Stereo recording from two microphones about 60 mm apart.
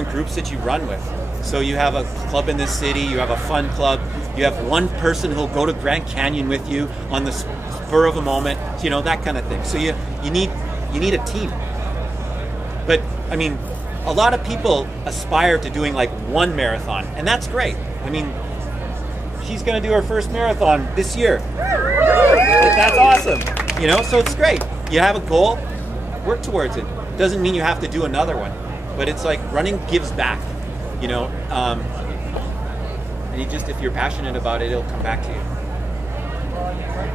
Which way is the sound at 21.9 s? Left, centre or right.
Right.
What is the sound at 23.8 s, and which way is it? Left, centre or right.
Speech, centre.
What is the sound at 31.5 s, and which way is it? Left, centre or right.
Speech, centre.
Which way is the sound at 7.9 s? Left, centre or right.
Centre.